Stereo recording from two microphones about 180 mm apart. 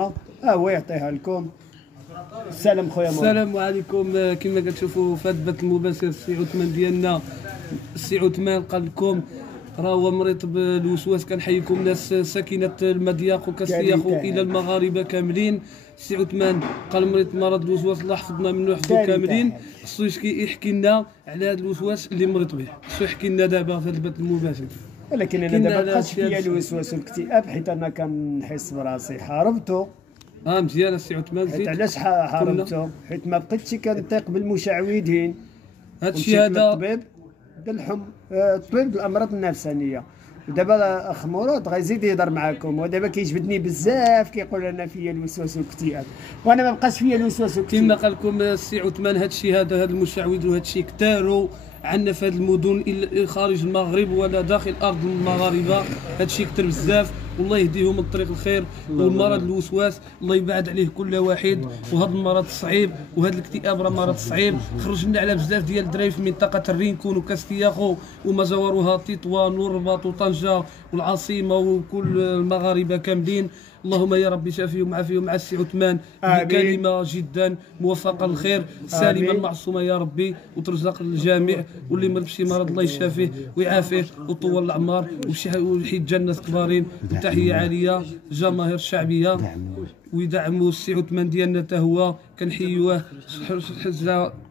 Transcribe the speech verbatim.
ها هو يعطيها لكم. السلام خويا مولى. السلام عليكم. كما كتشوفوا في هذا البث المباشر السي عثمان ديالنا، السي عثمان قال لكم راه هو مريض بالوسواس. كنحييكم ناس ساكنه المضياق وكالسياخ الى المغاربه كاملين. السي عثمان قال مريض مرض الوسواس، الله حفظنا منه حفظو كاملين. خصو يحكي لنا على هذا الوسواس اللي مريض به، خصو يحكي لنا دابا في هذا البث المباشر. ولكن انا دابا بقاش فيا الوسواس والاكتئاب حيت انا كنحس براسي حاربته. اه مزيان السي عثمان. حيت علاش حاربته؟ حيت ما بقيتش كنطيق بالمشعوذين. هذا الشيء هذا الطبيب ديال الحم الطبيب الامراض النفسانيه. ودابا اخ مراد غيزيد يهضر معاكم، ودابا كيجبدني بزاف كيقول انا فيا الوسواس والاكتئاب، وانا ما بقاش فيا الوسواس والاكتئاب. كما قال لكم السي عثمان هذا الشيء هذا هذا المشعوذ وهذا الشيء كثاروا عندنا في هذه المدن خارج المغرب ولا داخل ارض المغاربه. هذا الشيء كثر بزاف، والله يهديهم لطريق الخير. والمرض الوسواس الله يبعد عليه كل واحد. وهذا المرض صعيب، وهذا الاكتئاب راه مرض صعيب. خرج لنا على بزاف ديال الدراري في منطقه الرينكون وكاستياخو وما جاورها تطوان والرباط وطنجه والعاصمه وكل المغاربه كاملين. اللهم يا ربي شافيهم وعافيهم مع السي عثمان بكلمه جدا موفقه للخير سالما معصومه يا ربي، وترزق للجميع. واللي مرض بشي مرض الله يشافيه ويعافيه وطول الاعمار ويحيد جنه كبارين. وتحيه عاليه جماهير الشعبيه ويدعموا السي عثمان ديالنا حتى هو كنحيوه.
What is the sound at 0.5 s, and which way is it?
Speech, centre (ahead or behind).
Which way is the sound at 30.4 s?
30° left (ahead or behind).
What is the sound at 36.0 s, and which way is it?
A man's voice, 30° left (ahead or behind).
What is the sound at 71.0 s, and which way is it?
A man's voice, 30° left (ahead or behind).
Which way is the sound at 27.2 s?
Centre (ahead or behind).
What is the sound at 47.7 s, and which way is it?
A man's voice, 20° left (ahead or behind).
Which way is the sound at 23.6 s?
30° left (ahead or behind).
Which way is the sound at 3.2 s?
20° left (ahead or behind).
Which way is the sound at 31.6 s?
5° right (ahead or behind).